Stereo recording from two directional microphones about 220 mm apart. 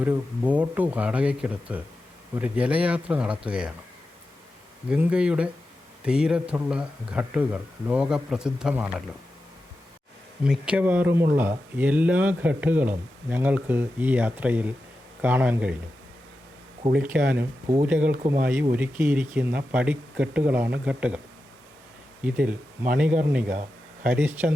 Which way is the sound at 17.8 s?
5° right (ahead or behind).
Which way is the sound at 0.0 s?
5° right (ahead or behind).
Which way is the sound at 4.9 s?
5° right (ahead or behind).